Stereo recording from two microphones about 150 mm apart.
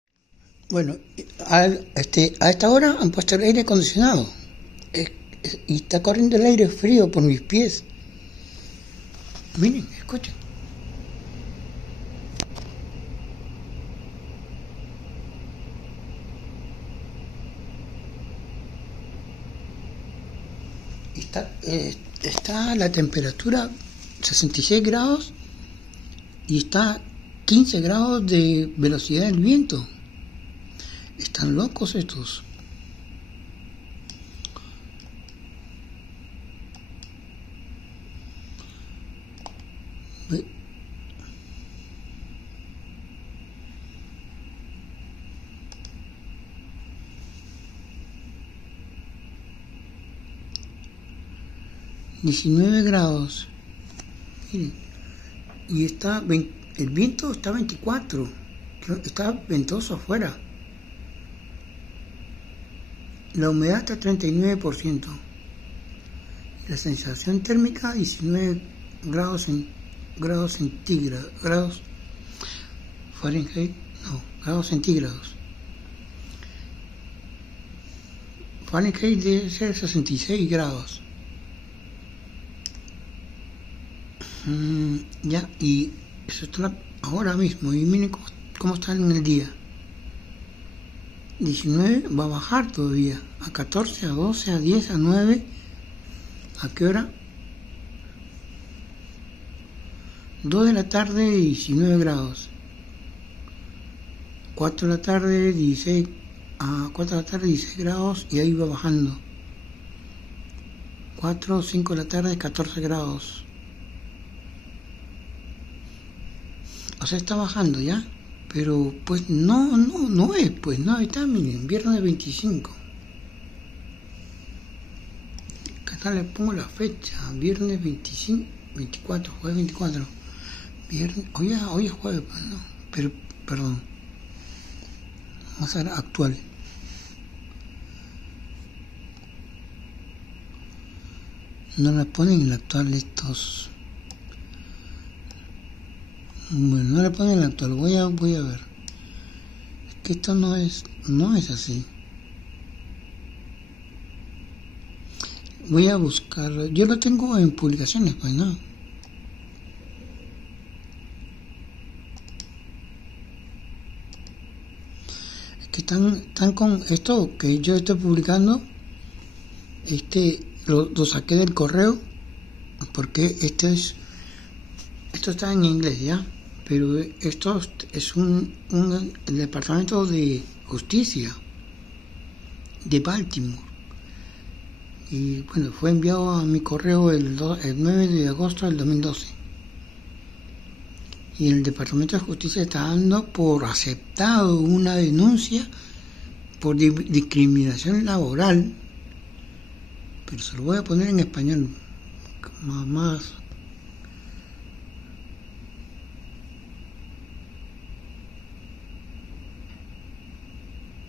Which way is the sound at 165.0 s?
30° left (ahead or behind).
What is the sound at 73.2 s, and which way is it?
Speech, 5° right (ahead or behind).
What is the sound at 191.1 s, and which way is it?
Speech, 5° right (ahead or behind).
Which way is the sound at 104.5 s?
15° right (ahead or behind).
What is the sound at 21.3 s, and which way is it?
Speech, 5° left (ahead or behind).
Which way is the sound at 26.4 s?
35° left (ahead or behind).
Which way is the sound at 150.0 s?
25° left (ahead or behind).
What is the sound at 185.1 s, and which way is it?
Speech, 10° right (ahead or behind).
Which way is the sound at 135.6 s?
20° left (ahead or behind).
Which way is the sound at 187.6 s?
5° right (ahead or behind).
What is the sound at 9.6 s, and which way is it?
Speech, 5° right (ahead or behind).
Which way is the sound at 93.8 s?
15° right (ahead or behind).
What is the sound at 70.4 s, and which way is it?
Speech, 20° right (ahead or behind).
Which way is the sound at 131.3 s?
10° left (ahead or behind).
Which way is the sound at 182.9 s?
5° right (ahead or behind).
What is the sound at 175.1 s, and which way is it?
Speech, 10° right (ahead or behind).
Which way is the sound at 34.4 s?
35° left (ahead or behind).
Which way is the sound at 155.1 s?
30° left (ahead or behind).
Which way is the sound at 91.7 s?
10° right (ahead or behind).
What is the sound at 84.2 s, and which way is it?
Speech, 5° left (ahead or behind).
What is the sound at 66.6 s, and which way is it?
Speech, 20° right (ahead or behind).